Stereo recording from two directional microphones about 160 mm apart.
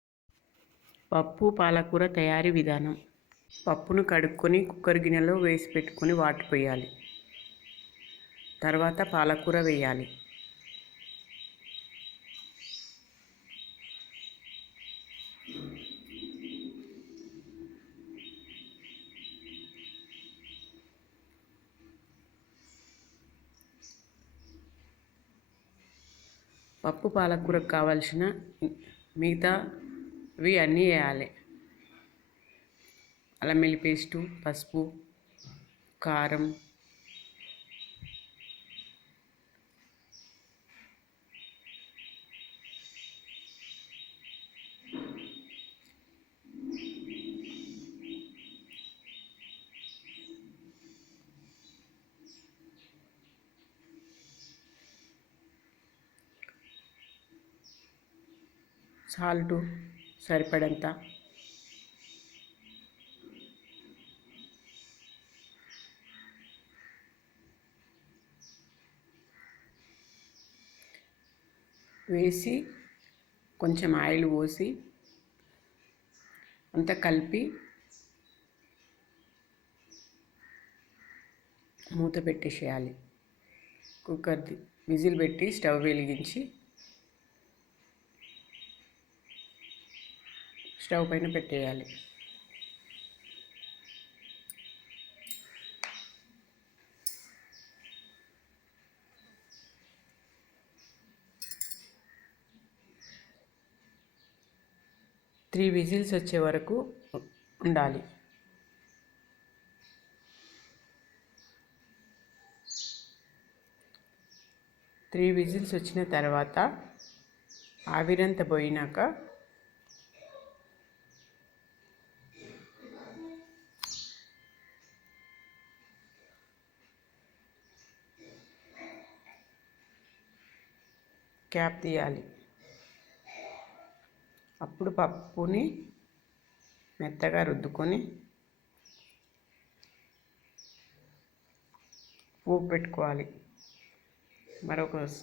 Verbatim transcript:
పప్పు పాలకూర తయారీ విధానం. పప్పును కడుక్కొని కుక్కర్ గిన్నెలో వేసి పెట్టుకొని వాటర్ పోయాలి. తర్వాత పాలకూర వేయాలి. పప్పు పాలకూరకు కావాల్సిన మిగతావి అన్నీ వేయాలి. అల్లం వెల్లుల్లి పేస్టు, పసుపు, కారం, సాల్టు సరిపడంత, వేసి కొంచెం ఆయిల్ పోసి అంతా కలిపి మూత పెట్టేసేయాలి. కుక్కర్ది విజిల్ పెట్టి స్టవ్ వెలిగించి స్టవ్ పైన పెట్టేయాలి. త్రీ విజిల్స్ వచ్చే వరకు ఉండాలి. త్రీ విజిల్స్ వచ్చిన తర్వాత ఆవిరంతా పోయినాక క్యాప్ తీయాలి. అప్పుడు పప్పుని మెత్తగా రుద్దుకొని పోపు పెట్టుకోవాలి. మరొక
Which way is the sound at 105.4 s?
10° left (ahead or behind).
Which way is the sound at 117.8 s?
15° left (ahead or behind).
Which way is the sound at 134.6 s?
20° left (ahead or behind).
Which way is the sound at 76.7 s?
15° left (ahead or behind).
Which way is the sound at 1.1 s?
45° left (ahead or behind).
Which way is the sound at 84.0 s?
15° left (ahead or behind).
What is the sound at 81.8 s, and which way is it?
Speech, 15° left (ahead or behind).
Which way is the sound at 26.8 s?
30° left (ahead or behind).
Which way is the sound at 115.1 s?
15° left (ahead or behind).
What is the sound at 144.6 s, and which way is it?
Speech, 10° left (ahead or behind).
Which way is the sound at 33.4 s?
30° left (ahead or behind).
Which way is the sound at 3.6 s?
25° left (ahead or behind).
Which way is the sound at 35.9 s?
30° left (ahead or behind).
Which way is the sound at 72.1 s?
15° left (ahead or behind).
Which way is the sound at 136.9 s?
15° left (ahead or behind).